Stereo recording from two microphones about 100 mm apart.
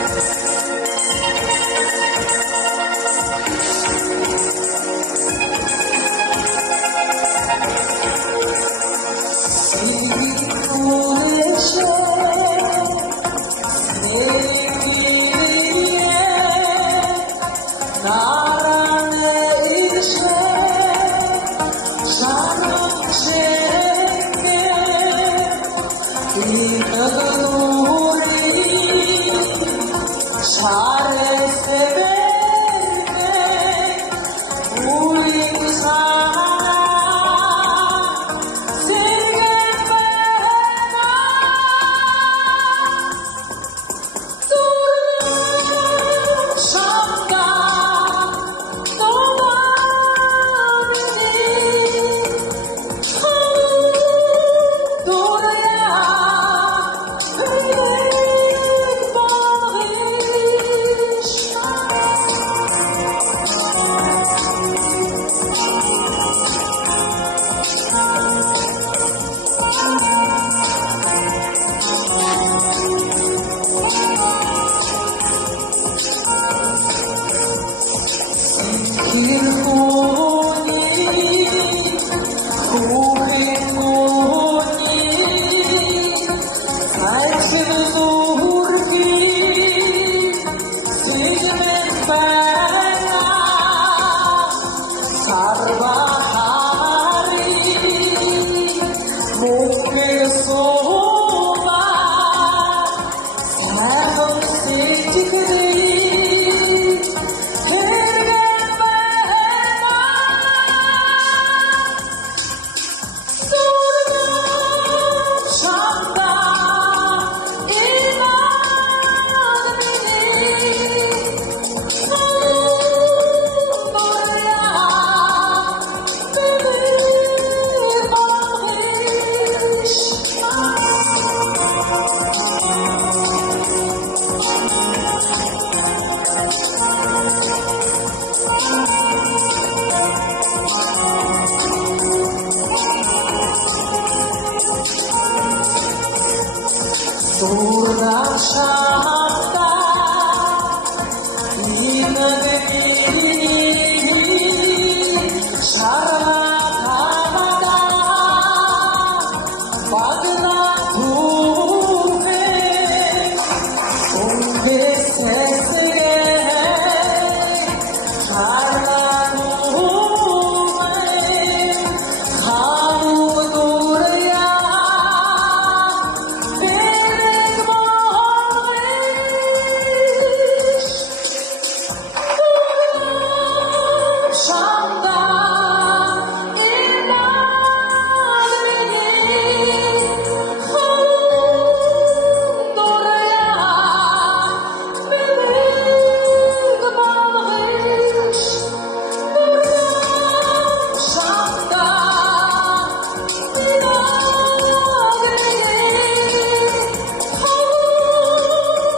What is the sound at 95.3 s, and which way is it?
Music, 45° right (ahead or behind).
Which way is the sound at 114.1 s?
40° right (ahead or behind).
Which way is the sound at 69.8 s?
35° right (ahead or behind).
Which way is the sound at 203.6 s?
40° right (ahead or behind).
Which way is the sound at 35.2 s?
45° right (ahead or behind).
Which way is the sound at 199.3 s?
40° right (ahead or behind).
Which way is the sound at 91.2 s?
40° right (ahead or behind).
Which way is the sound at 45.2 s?
40° right (ahead or behind).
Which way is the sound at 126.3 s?
45° right (ahead or behind).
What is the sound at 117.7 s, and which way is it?
Music, 40° right (ahead or behind).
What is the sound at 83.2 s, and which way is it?
Music, 40° right (ahead or behind).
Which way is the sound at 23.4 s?
45° right (ahead or behind).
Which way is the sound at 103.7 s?
40° right (ahead or behind).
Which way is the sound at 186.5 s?
40° right (ahead or behind).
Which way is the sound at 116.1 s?
40° right (ahead or behind).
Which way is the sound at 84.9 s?
40° right (ahead or behind).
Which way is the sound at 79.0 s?
40° right (ahead or behind).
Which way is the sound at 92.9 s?
40° right (ahead or behind).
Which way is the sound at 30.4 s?
40° right (ahead or behind).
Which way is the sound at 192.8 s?
45° right (ahead or behind).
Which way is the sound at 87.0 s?
35° right (ahead or behind).